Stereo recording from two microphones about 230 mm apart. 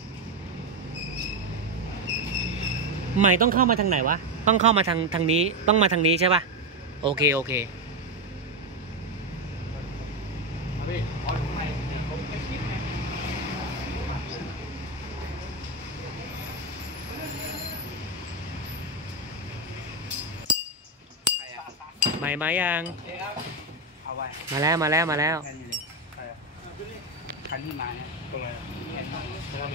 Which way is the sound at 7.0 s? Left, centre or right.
Right.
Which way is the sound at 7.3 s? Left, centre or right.
Centre.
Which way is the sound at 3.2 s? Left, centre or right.
Right.